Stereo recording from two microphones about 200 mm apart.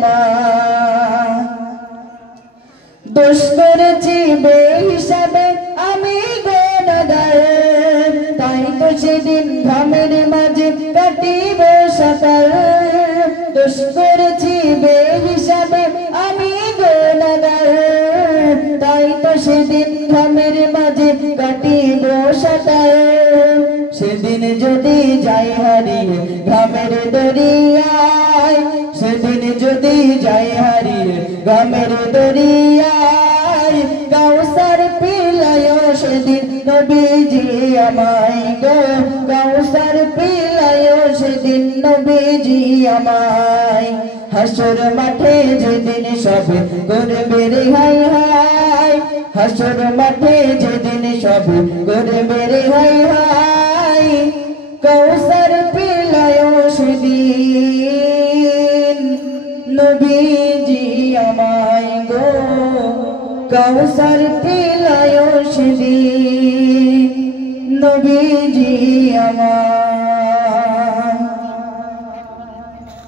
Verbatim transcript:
দোষ করেছি বেহিসাবে আমি গুনাহগার, তাই তো সেদিন ঘামের মাঝে কাটিব সাঁতার। দোষ করেছি বেহিসাবে আমি গুনাহগার, তাই তো সেদিন ঘামের মাঝে কাটিব সাঁতার। সেদিন যদি যাই হারিয়ে ঘামের দরিয়ায়, সেদিন যদি যাই হারিয়ে ঘামের দরিয়ায়, কাউসার পিলায়ো সেদিন নবীজি আমায় গো, কাউসার পিলায়ো সেদিন নবীজি আমায়। হাসর মাঠে যেদিন সবে করবে রে হাই হাই, হাসর মাঠে যেদিন সবে করবে রে হাই হাই, কাউসার পিলায়ো সেদিন নবীজি আমায় গো, কাউসার পিলায়ো সেদিন নবীজি আমায়।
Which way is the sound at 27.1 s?
30° right (ahead or behind).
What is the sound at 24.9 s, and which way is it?
Music, 30° right (ahead or behind).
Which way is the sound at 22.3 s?
30° right (ahead or behind).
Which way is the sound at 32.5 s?
30° right (ahead or behind).